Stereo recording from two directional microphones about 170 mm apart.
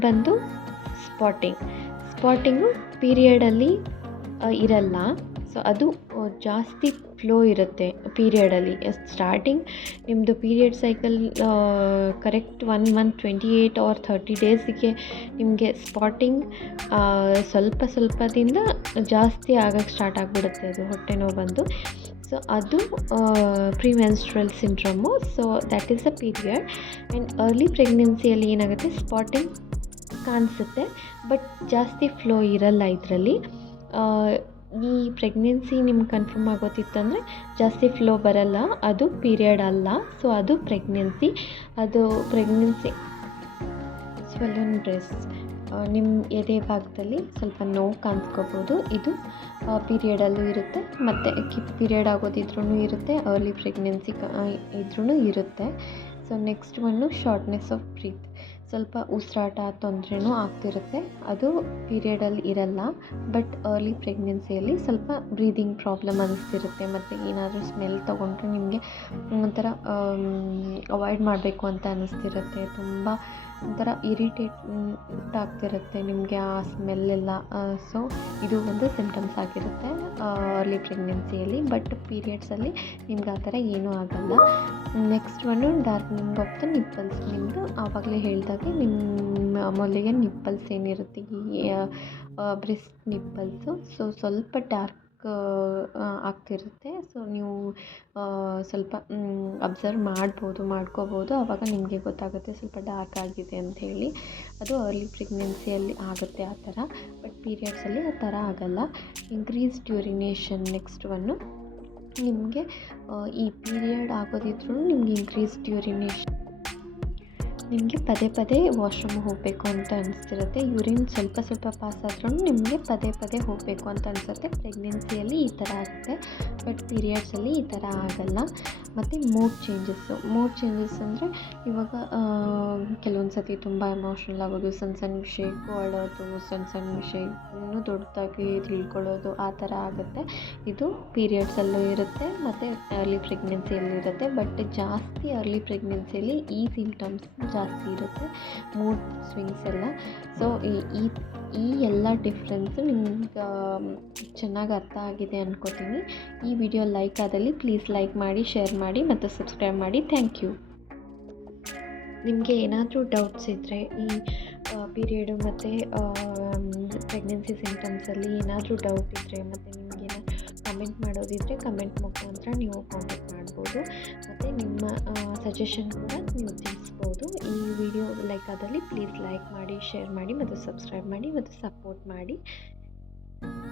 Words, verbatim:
ಬಂದು ಸ್ಪಾಟಿಂಗ್ ಸ್ಪಾಟಿಂಗು ಪೀರಿಯಡಲ್ಲಿ ಇರಲ್ಲ. ಸೊ ಅದು ಜಾಸ್ತಿ ಫ್ಲೋ ಇರುತ್ತೆ ಪೀರಿಯಡಲ್ಲಿ. ಸ್ಟಾರ್ಟಿಂಗ್ ನಿಮ್ಮದು period cycle correct one month twenty eight R thirty ಡೇಸಿಗೆ ನಿಮಗೆ ಸ್ಪಾಟಿಂಗ್ ಸ್ವಲ್ಪ ಸ್ವಲ್ಪದಿಂದ ಜಾಸ್ತಿ ಆಗೋಕ್ಕೆ ಸ್ಟಾರ್ಟ್ ಆಗಿಬಿಡುತ್ತೆ ಅದು ಹೊಟ್ಟೆ ನೋವು ಬಂದು. ಸೊ ಅದು ಪ್ರಿಮೆನ್ಸ್ಟ್ರಲ್ syndrome. So that is a period. And early ಪ್ರೆಗ್ನೆನ್ಸಿಯಲ್ಲಿ ಏನಾಗುತ್ತೆ, ಸ್ಪಾಟಿಂಗ್ ಕಾಣಿಸುತ್ತೆ ಬಟ್ ಜಾಸ್ತಿ ಫ್ಲೋ ಇರಲ್ಲ ಇದರಲ್ಲಿ. ಈ ಪ್ರೆಗ್ನೆನ್ಸಿ ನಿಮ್ಗೆ ಕನ್ಫರ್ಮ್ ಆಗೋತಿತ್ತಂದರೆ ಜಾಸ್ತಿ ಫ್ಲೋ ಬರಲ್ಲ, ಅದು ಪೀರಿಯಡ್ ಅಲ್ಲ. ಸೊ ಅದು ಪ್ರೆಗ್ನೆನ್ಸಿ. ಅದು ಪ್ರೆಗ್ನೆನ್ಸಿ ಸ್ವೆಲ್ಲನ್ ಬ್ರೆಸ್ಟ್, ನಿಮ್ಮ ಎದೆ ಭಾಗದಲ್ಲಿ ಸ್ವಲ್ಪ ನೋವು ಕಾಣಿಸ್ಕೋಬೋದು. ಇದು ಪೀರಿಯಡಲ್ಲೂ ಇರುತ್ತೆ ಮತ್ತು ಕಿಪ್ ಪೀರಿಯಡ್ ಆಗೋದಿದ್ರೂ ಇರುತ್ತೆ, ಅರ್ಲಿ ಪ್ರೆಗ್ನೆನ್ಸಿ ಇದ್ರೂ ಇರುತ್ತೆ. So next one shortness of breathe, ಸ್ವಲ್ಪ ಉಸಿರಾಟ ತೊಂದರೆನೂ ಆಗ್ತಿರುತ್ತೆ. ಅದು ಪೀರಿಯಡಲ್ಲಿ ಇರಲ್ಲ ಬಟ್ ಅರ್ಲಿ ಪ್ರೆಗ್ನೆನ್ಸಿಯಲ್ಲಿ ಸ್ವಲ್ಪ ಬ್ರೀದಿಂಗ್ ಪ್ರಾಬ್ಲಮ್ ಅನ್ನಿಸ್ತಿರುತ್ತೆ. ಮತ್ತು ಏನಾದರೂ ಸ್ಮೆಲ್ ತೊಗೊಂಡ್ರೆ ನಿಮಗೆ ಒಂಥರ ಅವಾಯ್ಡ್ ಮಾಡಬೇಕು ಅಂತ ಅನ್ನಿಸ್ತಿರುತ್ತೆ. ತುಂಬ ಒಂಥರ ಇರಿಟೇಟ್ ಆಗ್ತಿರುತ್ತೆ ನಿಮಗೆ ಆ ಸ್ಮೆಲ್ಲೆಲ್ಲ. ಸೊ ಇದು ಒಂದು ಸಿಂಪ್ಟಮ್ಸ್ ಆಗಿರುತ್ತೆ ಅರ್ಲಿ ಪ್ರೆಗ್ನೆನ್ಸಿಯಲ್ಲಿ. ಬಟ್ ಪೀರಿಯಡ್ಸಲ್ಲಿ ನಿಮ್ಗೆ ಆ ಥರ ಏನೂ ಆಗಲ್ಲ. Next one ಡಾರ್ಕ್ನಿಂಗ್ of the nipples. ನಿಮ್ಮದು ಆವಾಗಲೇ ಹೇಳಿದಾಗೆ ನಿಮ್ಮ ಮೊದಲಿಗೆ ನಿಪ್ಪಲ್ಸ್ ಏನಿರುತ್ತೆ, ಈ ಬ್ರೆಸ್ಟ್ ನಿಪ್ಪಲ್ಸು ಸೊ ಸ್ವಲ್ಪ ಡಾರ್ಕ್ ಆಗ್ತಿರುತ್ತೆ. ಸೊ ನೀವು ಸ್ವಲ್ಪ ಅಬ್ಸರ್ವ್ ಮಾಡ್ಬೋದು ಮಾಡ್ಕೋಬೋದು ಆವಾಗ ನಿಮಗೆ ಗೊತ್ತಾಗುತ್ತೆ ಸ್ವಲ್ಪ ಡಾರ್ಕ್ ಆಗಿದೆ ಅಂಥೇಳಿ. ಅದು ಅರ್ಲಿ ಪ್ರೆಗ್ನೆನ್ಸಿಯಲ್ಲಿ ಆಗುತ್ತೆ ಆ ಥರ, ಬಟ್ ಪೀರಿಯಡ್ಸಲ್ಲಿ ಆ ಥರ ಆಗಲ್ಲ. Increased urination next one. ನಿಮಗೆ ಈ ಪೀರಿಯಡ್ ಆಗೋದಿದ್ರೂ ನಿಮಗೆ ಇನ್ಕ್ರೀಸ್ಡ್ ಯೂರಿನೇಷನ್, ನಿಮಗೆ ಪದೇ ಪದೇ ವಾಶ್ರೂಮ್ ಹೋಗಬೇಕು ಅಂತ ಅನಿಸ್ತಿರುತ್ತೆ. ಯೂರಿನ್ ಸ್ವಲ್ಪ ಸ್ವಲ್ಪ ಪಾಸ್ ಆದ್ರೂ ನಿಮಗೆ ಪದೇ ಪದೇ ಹೋಗಬೇಕು ಅಂತ ಅನಿಸುತ್ತೆ. ಪ್ರೆಗ್ನೆನ್ಸಿಯಲ್ಲಿ ಈ ಥರ ಆಗುತ್ತೆ ಬಟ್ ಪೀರಿಯಡ್ಸಲ್ಲಿ ಈ ಥರ ಆಗಲ್ಲ. ಮತ್ತು ಮೂಡ್ ಚೇಂಜಸ್ಸು ಮೂಡ್ ಚೇಂಜಸ್ ಅಂದರೆ ಇವಾಗ ಕೆಲವೊಂದು ಸತಿ ತುಂಬ ಎಮೋಷ್ನಲ್ ಆಗೋದು, ಸಣ್ಣ ಸಣ್ಣ ವಿಷಯಕ್ಕೂ ಅಳೋದು, ಸಣ್ಣ ಸಣ್ಣ ವಿಷಯ ಇನ್ನೂ ದೊಡ್ಡದಾಗಿ ತಿಳ್ಕೊಳ್ಳೋದು, ಆ ಥರ ಆಗುತ್ತೆ. ಇದು ಪೀರಿಯಡ್ಸಲ್ಲೂ ಇರುತ್ತೆ ಮತ್ತು ಅರ್ಲಿ ಪ್ರೆಗ್ನೆನ್ಸಿಯಲ್ಲಿ ಇರುತ್ತೆ. ಬಟ್ ಜಾಸ್ತಿ ಅರ್ಲಿ ಪ್ರೆಗ್ನೆನ್ಸಿಯಲ್ಲಿ ಈ ಸಿಂಪ್ಟಮ್ಸ್ ಜಾಸ್ತಿ ಇರುತ್ತೆ, ಮೂಡ್ ಸ್ವಿಂಗ್ಸ್ ಎಲ್ಲ. ಸೊ ಈ ಈ ಎಲ್ಲ ಡಿಫ್ರೆನ್ಸು ನಿಮ್ಗೆ ಚೆನ್ನಾಗಿ ಅರ್ಥ ಆಗಿದೆ ಅಂದ್ಕೋತೀನಿ. ಈ ವಿಡಿಯೋ ಲೈಕ್ ಆದಲ್ಲಿ ಪ್ಲೀಸ್ ಲೈಕ್ ಮಾಡಿ, ಶೇರ್ ಮಾಡಿ ಮತ್ತು ಸಬ್ಸ್ಕ್ರೈಬ್ ಮಾಡಿ. Thank you. ನಿಮಗೆ ಏನಾದರೂ ಡೌಟ್ಸ್ ಇದ್ದರೆ ಈ ಪೀರಿಯಡು ಮತ್ತು ಪ್ರೆಗ್ನೆನ್ಸಿ ಸಿಂಪ್ಟಮ್ಸಲ್ಲಿ ಏನಾದರೂ ಡೌಟ್ ಇದ್ದರೆ ಮತ್ತು ನಿಮಗೆ ಕಮೆಂಟ್ ಮಾಡೋದಿದ್ದರೆ ಕಮೆಂಟ್ ಮುಖಾಂತರ ನೀವು ಕಾಂಟ್ಯಾಕ್ಟ್ ಮಾಡ್ಬೋದು. ಮತ್ತು ನಿಮ್ಮ ಸಜೆಷನ್ ಕೂಡ ನೀವು ತಿಳಿಸ್ಬೋದು. ಈ ವಿಡಿಯೋ ಲೈಕ್ ಆದಲ್ಲಿ ಪ್ಲೀಸ್ ಲೈಕ್ ಮಾಡಿ, ಶೇರ್ ಮಾಡಿ ಮತ್ತು ಸಬ್ಸ್ಕ್ರೈಬ್ ಮಾಡಿ ಮತ್ತು ಸಪೋರ್ಟ್ ಮಾಡಿ.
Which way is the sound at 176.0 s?
Centre (ahead or behind).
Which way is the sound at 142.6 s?
30° left (ahead or behind).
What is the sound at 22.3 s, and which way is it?
A woman's voice, 40° left (ahead or behind).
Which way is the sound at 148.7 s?
Centre (ahead or behind).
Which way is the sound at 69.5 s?
20° left (ahead or behind).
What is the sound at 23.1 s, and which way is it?
Music, 45° left (ahead or behind).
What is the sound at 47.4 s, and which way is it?
A woman's voice, 30° left (ahead or behind).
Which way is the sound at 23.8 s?
45° left (ahead or behind).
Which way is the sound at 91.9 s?
20° left (ahead or behind).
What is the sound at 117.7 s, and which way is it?
A woman's voice, 35° left (ahead or behind).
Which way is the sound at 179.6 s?
45° left (ahead or behind).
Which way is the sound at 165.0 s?
40° left (ahead or behind).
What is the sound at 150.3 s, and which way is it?
A woman's voice, 20° left (ahead or behind).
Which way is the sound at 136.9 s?
20° left (ahead or behind).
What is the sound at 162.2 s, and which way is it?
A woman's voice, 50° left (ahead or behind).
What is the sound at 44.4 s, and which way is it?
Speech, 35° left (ahead or behind).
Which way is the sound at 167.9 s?
45° left (ahead or behind).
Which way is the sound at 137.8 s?
20° left (ahead or behind).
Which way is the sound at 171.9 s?
Centre (ahead or behind).